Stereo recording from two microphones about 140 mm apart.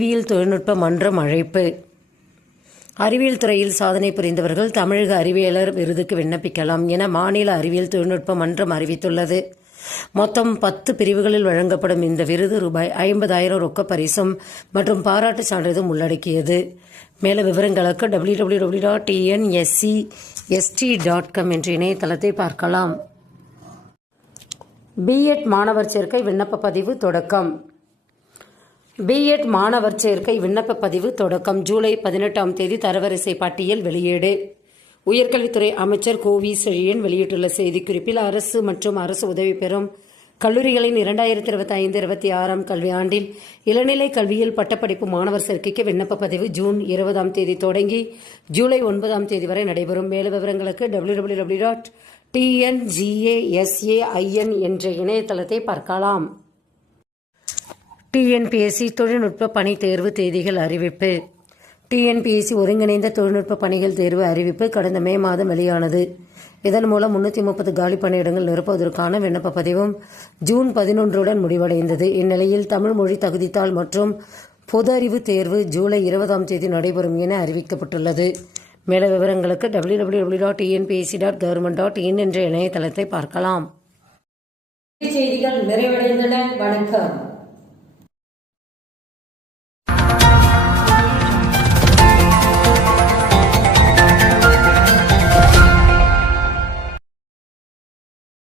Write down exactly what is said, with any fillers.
அறிவியல் தொழில்நுட்ப மன்றம் அழைப்பு. அறிவியல் துறையில் சாதனை புரிந்தவர்கள் தமிழக அறிவியலர் விருதுக்கு விண்ணப்பிக்கலாம் என மாநில அறிவியல் தொழில்நுட்ப மன்றம் அறிவித்துள்ளது. மொத்தம் பத்து பிரிவுகளில் வழங்கப்படும் இந்த விருது ரூபாய் ஐம்பதாயிரம் ரொக்க பரிசும் மற்றும் பாராட்டு சான்றிதழும் உள்ளடக்கியது. மேலும் விவரங்களுக்கு W W W dot T N S C S T dot com என்ற இணையதளத்தை பார்க்கலாம். பிஎட் மாணவர் சேர்க்கை விண்ணப்ப பதிவு தொடக்கம். பிஎட் மாணவர் சேர்க்கை விண்ணப்ப பதிவு தொடக்கம். ஜூலை பதினெட்டாம் தேதி தரவரிசை பட்டியல் வெளியீடு. உயர்கல்வித்துறை அமைச்சர் கோ வி செழியன் வெளியிட்டுள்ள செய்திக்குறிப்பில், அரசு மற்றும் அரசு உதவி பெறும் கல்லூரிகளின் இரண்டாயிரத்தி இருபத்தி ஐந்து இருபத்தி ஆறாம் கல்வியாண்டில் இளநிலை கல்வியில் பட்டப்படிப்பு மாணவர் சேர்க்கைக்கு விண்ணப்ப பதிவு ஜூன் இருபதாம் தேதி தொடங்கி ஜூலை ஒன்பதாம் தேதி வரை நடைபெறும். மேலும் விவரங்களுக்கு W W W dot T N G A S A ஐ என் என்ற இணையதளத்தை பார்க்கலாம். T N P S C தொழில்நுட்ப பணி தேர்வு தேதிகள் அறிவிப்பு. T N P S C ஒருங்கிணைந்த தொழில்நுட்ப பணிகள் தேர்வு அறிவிப்பு கடந்த மே மாதம் வெளியானது. இதன் மூலம் முன்னூற்றி முப்பது காலி பணியிடங்கள் நிரப்புவதற்கான விண்ணப்ப பதிவும் ஜூன் பதினொன்றுடன் முடிவடைந்தது. இந்நிலையில் தமிழ் மொழி தகுதித்தாள் மற்றும் பொது அறிவு தேர்வு ஜூலை இருபதாம் தேதி நடைபெறும் என அறிவிக்கப்பட்டுள்ளது. மேல விவரங்களுக்கு W W W dot T N P S C dot government dot in என்ற இணையதளத்தை பார்க்கலாம். செய்திகள் நிறைவடைந்தன. வணக்கம்.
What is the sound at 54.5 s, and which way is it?
A woman's voice, 10° left (ahead or behind).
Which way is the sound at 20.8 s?
Centre (ahead or behind).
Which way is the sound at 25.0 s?
15° left (ahead or behind).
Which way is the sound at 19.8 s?
20° left (ahead or behind).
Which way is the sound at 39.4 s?
25° left (ahead or behind).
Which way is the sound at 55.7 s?
15° right (ahead or behind).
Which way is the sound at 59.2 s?
10° left (ahead or behind).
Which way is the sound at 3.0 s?
15° left (ahead or behind).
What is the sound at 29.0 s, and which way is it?
A woman's voice, 10° left (ahead or behind).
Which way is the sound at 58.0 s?
10° left (ahead or behind).